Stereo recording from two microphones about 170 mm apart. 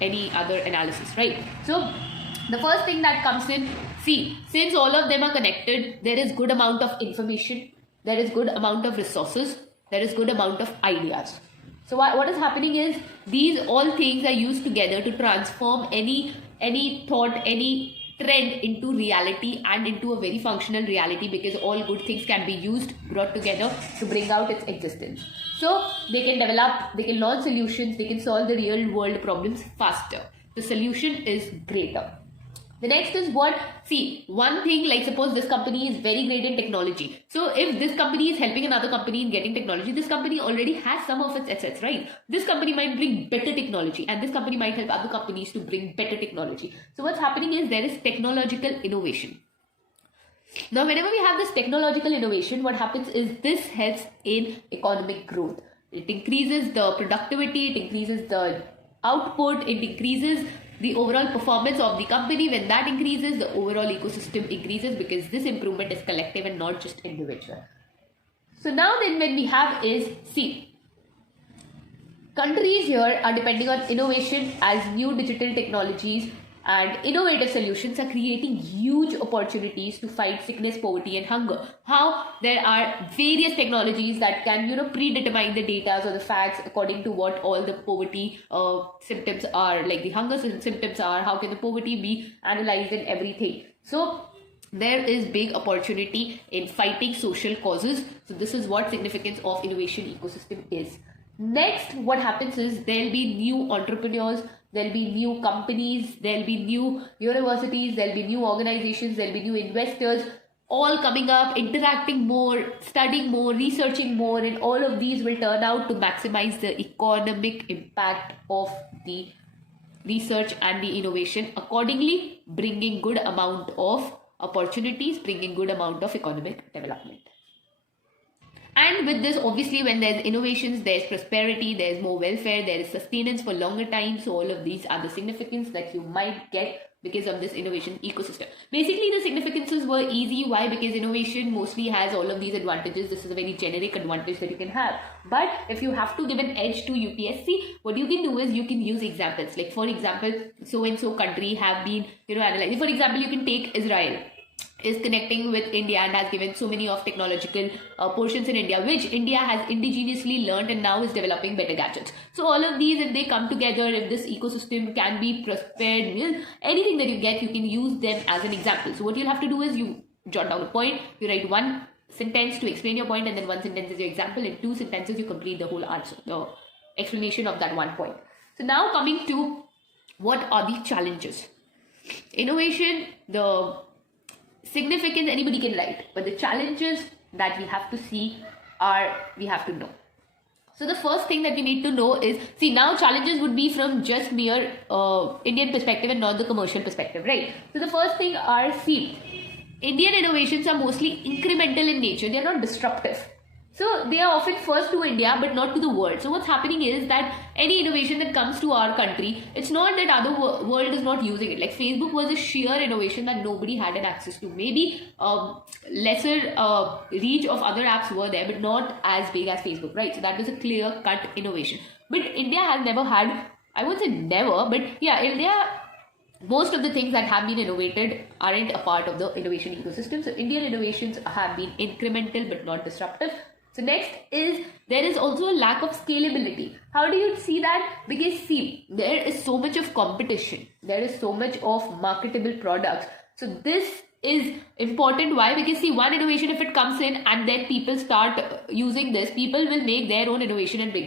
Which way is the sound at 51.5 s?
25° left (ahead or behind).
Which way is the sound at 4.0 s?
40° left (ahead or behind).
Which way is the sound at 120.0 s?
35° left (ahead or behind).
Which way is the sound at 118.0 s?
20° left (ahead or behind).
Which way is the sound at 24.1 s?
20° left (ahead or behind).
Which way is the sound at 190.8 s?
20° left (ahead or behind).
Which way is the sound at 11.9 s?
20° left (ahead or behind).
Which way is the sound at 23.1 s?
40° left (ahead or behind).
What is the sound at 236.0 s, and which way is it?
A woman's voice, 20° left (ahead or behind).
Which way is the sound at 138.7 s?
35° left (ahead or behind).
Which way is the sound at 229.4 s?
10° left (ahead or behind).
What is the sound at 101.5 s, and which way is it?
A woman's voice, 20° left (ahead or behind).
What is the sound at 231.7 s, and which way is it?
A woman's voice, 40° left (ahead or behind).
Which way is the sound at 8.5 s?
40° left (ahead or behind).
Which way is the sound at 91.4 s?
40° left (ahead or behind).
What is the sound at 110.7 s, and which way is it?
A woman's voice, 35° left (ahead or behind).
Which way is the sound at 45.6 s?
35° left (ahead or behind).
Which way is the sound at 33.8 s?
45° left (ahead or behind).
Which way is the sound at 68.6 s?
20° left (ahead or behind).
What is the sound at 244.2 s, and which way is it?
A woman's voice, 30° left (ahead or behind).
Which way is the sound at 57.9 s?
20° left (ahead or behind).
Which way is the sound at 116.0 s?
45° left (ahead or behind).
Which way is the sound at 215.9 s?
45° left (ahead or behind).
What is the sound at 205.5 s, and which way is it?
A woman's voice, 30° left (ahead or behind).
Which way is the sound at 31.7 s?
25° left (ahead or behind).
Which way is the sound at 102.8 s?
45° left (ahead or behind).